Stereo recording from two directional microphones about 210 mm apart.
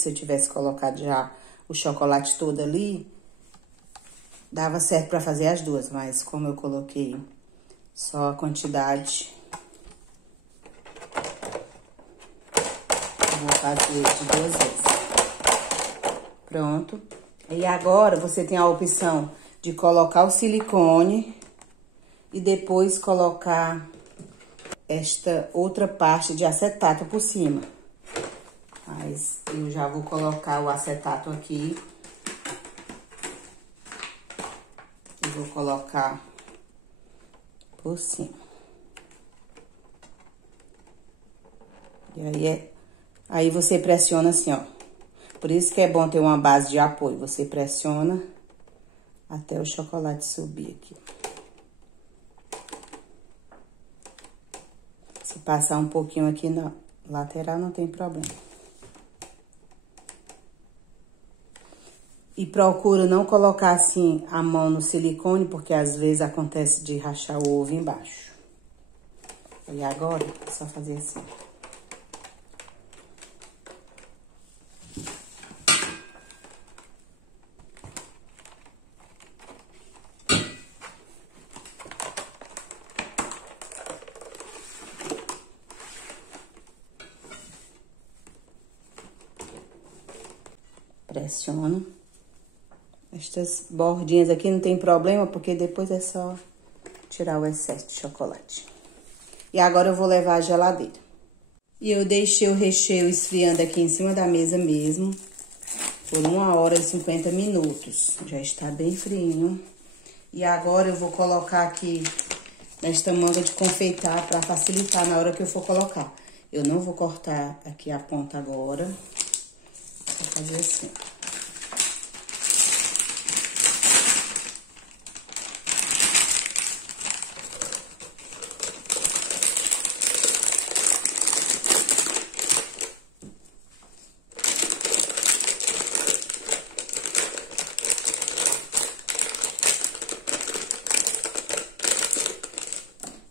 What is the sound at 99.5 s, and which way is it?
Speech, 35° right (ahead or behind).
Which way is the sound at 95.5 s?
30° right (ahead or behind).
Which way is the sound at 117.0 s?
40° left (ahead or behind).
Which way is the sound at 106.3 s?
30° left (ahead or behind).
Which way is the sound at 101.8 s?
35° left (ahead or behind).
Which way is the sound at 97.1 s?
10° right (ahead or behind).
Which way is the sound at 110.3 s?
45° left (ahead or behind).